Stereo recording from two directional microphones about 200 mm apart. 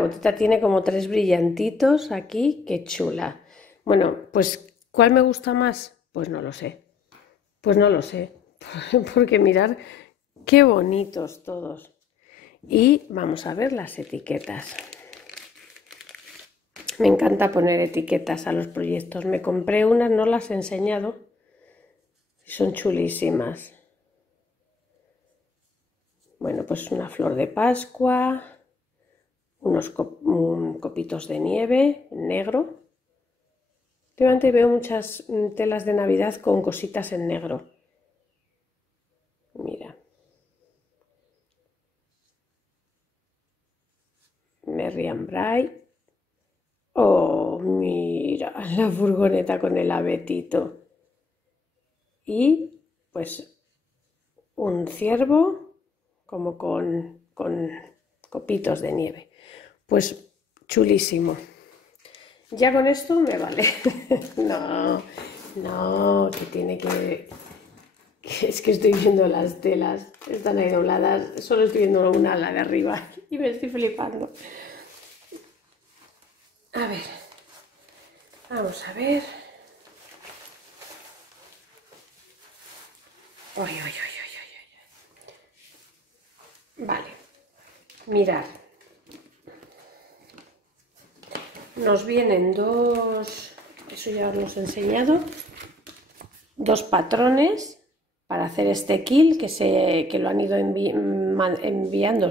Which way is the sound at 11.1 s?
15° left (ahead or behind).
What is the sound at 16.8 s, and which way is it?
Speech, centre (ahead or behind).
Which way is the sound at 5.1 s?
55° left (ahead or behind).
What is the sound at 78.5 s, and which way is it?
Speech, 65° right (ahead or behind).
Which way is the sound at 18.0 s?
Centre (ahead or behind).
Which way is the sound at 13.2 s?
25° left (ahead or behind).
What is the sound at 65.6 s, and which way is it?
Speech, 50° left (ahead or behind).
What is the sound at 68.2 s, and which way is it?
Speech, 60° left (ahead or behind).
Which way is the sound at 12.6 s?
45° left (ahead or behind).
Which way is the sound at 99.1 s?
20° right (ahead or behind).